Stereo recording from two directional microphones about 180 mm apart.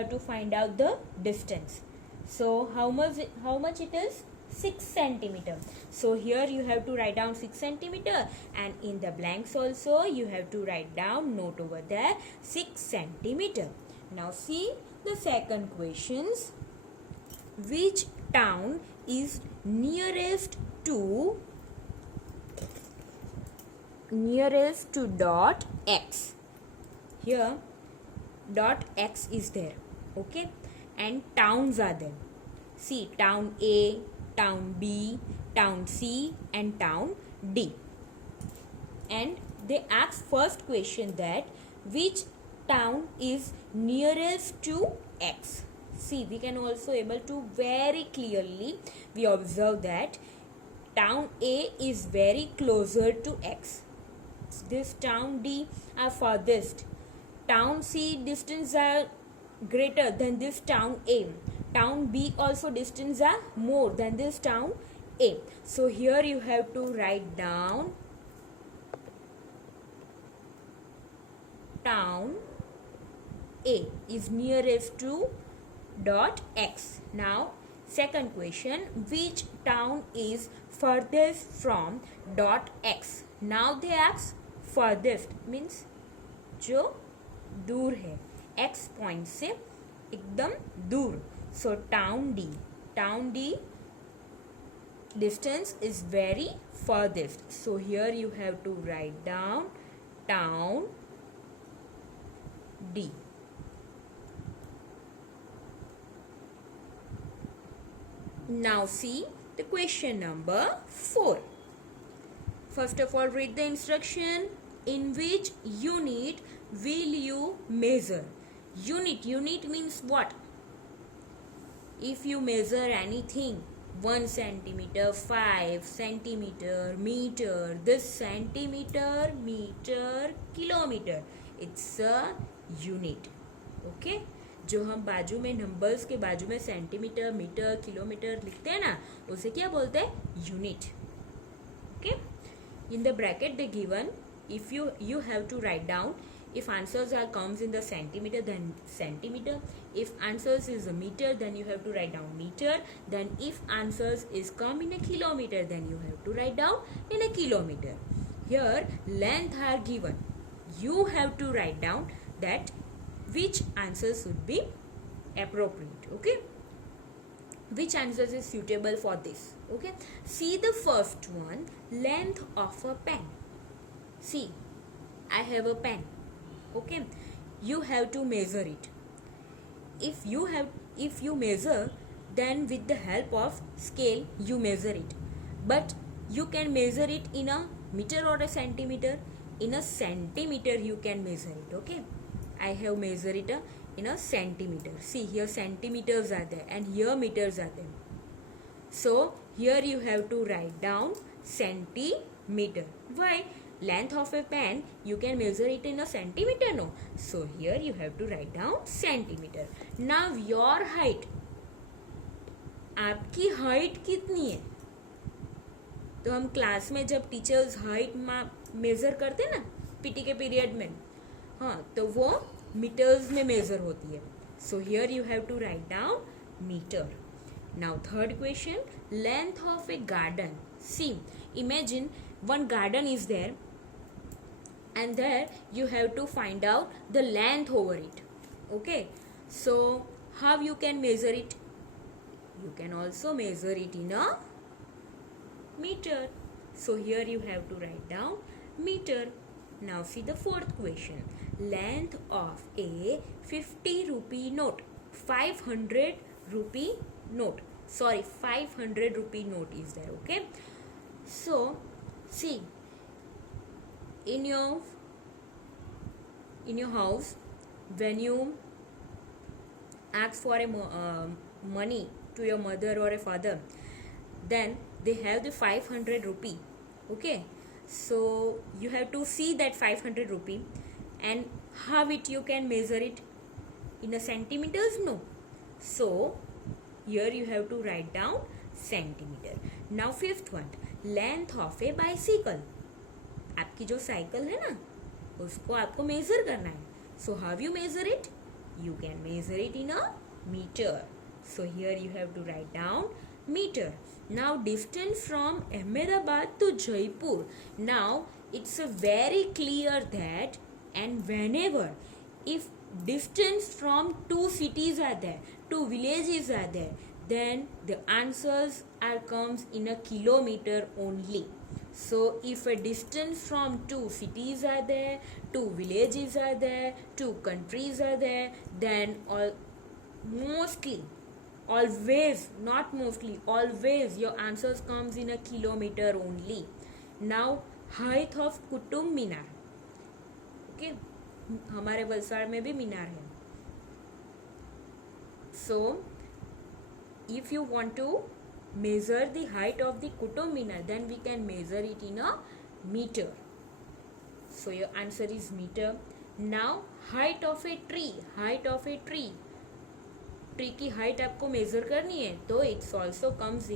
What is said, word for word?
to find out the distance. So how much how much it is? six centimeter. So here you have to write down six centimeter, and in the blanks also you have to write down note over there six centimeter. Now see the second questions. Which town is nearest to nearest to dot X? Here dot X is there, okay, and towns are there. See, town A, town B, town C and town D. And they ask first question that which town is nearest to X. See, we can also able to very clearly we observe that town A is very closer to X. This town D are farthest. Town C distance are greater than this town A. Town B also distance are more than this town A. So here you have to write down town A is nearest to dot X. Now second question, which town is furthest from dot X? Now they ask furthest means जो दूर है, X point से एकदम दूर. So town D, town D distance is very furthest. So here you have to write down town D. Now see the question number four. First of all, read the instruction. In which unit will you measure? Unit, unit means what? If you measure anything, one centimeter, five centimeter, meter, this centimeter, meter, kilometer, it's a unit. Okay? जो हम बाजू में numbers के बाजू में centimetre, metre, kilometre लिखते हैं ना, उसे क्या बोलते हैं? Unit. Okay? In the bracket they given, if you you have to write down. If answers are comes in the centimeter, then centimeter. If answers is a meter, then you have to write down meter. Then if answers is come in a kilometer, then you have to write down in a kilometer. Here length are given. You have to write down that which answer should be appropriate. Okay, which answers is suitable for this. Okay, see the first one, length of a pen. See, I have a pen. Okay, you have to measure it. If you have if you measure, then with the help of scale you measure it, but you can measure it in a meter or a centimeter. In a centimeter you can measure it. Okay, I have measured it in a centimeter. See, here centimeters are there and here meters are there. So here you have to write down centimeter. Why? Length of a pen, you can measure it in a centimeter, no? So here you have to write down centimeter. Now your height, आपकी height कितनी है? तो हम class में जब teachers height measure करते ना PT के पीरियड में, हाँ, तो वो मीटर्स में मेजर होती है. So here you have to write down metre. Now third question, length of A garden. C, imagine one garden is there and there you have to find out the length over it. Okay, so how you can measure it? You can also measure it in a meter. So here you have to write down meter. Now see the fourth question, length of a fifty rupee note. five hundred rupee note, sorry five hundred rupee note is there. Okay, so see, in your in your house, when you ask for a uh, money to your mother or a father, then they have the five hundred rupee. Okay, so you have to see that five hundred rupee and how it you can measure it in a centimeters. No, so here you have to write down centimeter. Now fifth one, length of A bicycle. आपकी जो cycle है ना उसको आपको major करना है. So how you measure it? You can measure it in a metre. So here you have to write down metre. Now distance from Ahmedabad to Jaipur. Now it's a very clear that and whenever if distance from two cities are there, to villages are there, then the answers are comes in a kilometer only. So if a distance from two cities are there, two villages are there, two countries are there, then all mostly, always, not mostly, always your answers comes in a kilometer only. Now height of Qutub Minar. Okay, हमारे वलसाड़ में भी मीनार है. So if you want to measure the height of the Qutub Minar, then we can measure it in a meter. So your answer is meter. Now height of a tree, height of a tree, tree की height आपको measure करनी है तो it's also comes in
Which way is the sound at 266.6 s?
60° right (ahead or behind).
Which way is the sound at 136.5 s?
70° right (ahead or behind).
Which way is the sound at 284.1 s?
65° right (ahead or behind).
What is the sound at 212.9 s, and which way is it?
A woman's voice, 65° right (ahead or behind).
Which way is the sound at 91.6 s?
55° right (ahead or behind).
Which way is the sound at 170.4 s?
60° right (ahead or behind).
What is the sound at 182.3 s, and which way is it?
A woman's voice, 65° right (ahead or behind).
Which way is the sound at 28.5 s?
45° right (ahead or behind).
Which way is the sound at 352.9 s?
60° right (ahead or behind).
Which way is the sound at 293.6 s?
60° right (ahead or behind).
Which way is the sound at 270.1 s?
60° right (ahead or behind).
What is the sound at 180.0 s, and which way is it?
A woman's voice, 65° right (ahead or behind).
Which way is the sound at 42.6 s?
35° right (ahead or behind).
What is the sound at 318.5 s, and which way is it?
A woman's voice, 55° right (ahead or behind).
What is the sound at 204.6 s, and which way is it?
A woman's voice, 65° right (ahead or behind).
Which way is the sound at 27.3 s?
45° right (ahead or behind).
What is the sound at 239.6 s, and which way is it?
A woman's voice, 65° right (ahead or behind).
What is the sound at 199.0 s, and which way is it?
A woman's voice, 65° right (ahead or behind).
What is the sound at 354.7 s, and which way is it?
A woman's voice, 65° right (ahead or behind).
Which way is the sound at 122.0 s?
65° right (ahead or behind).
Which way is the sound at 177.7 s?
60° right (ahead or behind).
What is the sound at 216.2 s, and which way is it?
A woman's voice, 60° right (ahead or behind).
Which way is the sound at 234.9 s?
70° right (ahead or behind).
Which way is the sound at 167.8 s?
65° right (ahead or behind).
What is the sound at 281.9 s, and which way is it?
A woman's voice, 60° right (ahead or behind).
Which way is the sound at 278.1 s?
60° right (ahead or behind).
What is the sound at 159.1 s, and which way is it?
A woman's voice, 70° right (ahead or behind).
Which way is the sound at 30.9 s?
50° right (ahead or behind).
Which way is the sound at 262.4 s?
70° right (ahead or behind).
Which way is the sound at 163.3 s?
65° right (ahead or behind).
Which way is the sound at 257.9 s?
65° right (ahead or behind).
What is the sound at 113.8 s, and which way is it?
A woman's voice, 60° right (ahead or behind).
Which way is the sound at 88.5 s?
55° right (ahead or behind).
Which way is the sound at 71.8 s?
55° right (ahead or behind).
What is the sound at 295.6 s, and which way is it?
A woman's voice, 70° right (ahead or behind).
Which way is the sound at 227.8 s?
65° right (ahead or behind).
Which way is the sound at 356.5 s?
70° right (ahead or behind).